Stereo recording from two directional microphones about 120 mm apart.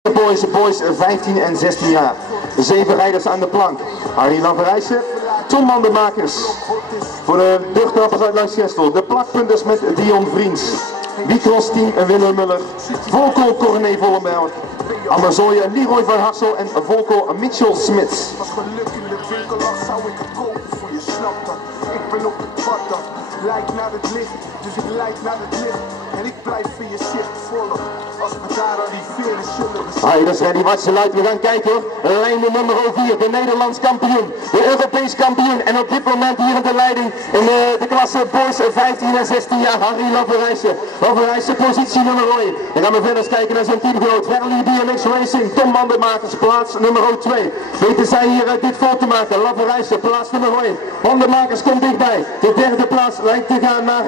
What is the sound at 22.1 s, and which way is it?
A man's voice, 35° left (ahead or behind).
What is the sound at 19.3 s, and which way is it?
A man's voice, 35° left (ahead or behind).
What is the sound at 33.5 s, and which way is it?
A man's voice, 35° left (ahead or behind).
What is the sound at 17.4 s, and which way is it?
A man's voice, 35° left (ahead or behind).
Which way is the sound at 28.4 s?
35° left (ahead or behind).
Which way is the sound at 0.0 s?
30° left (ahead or behind).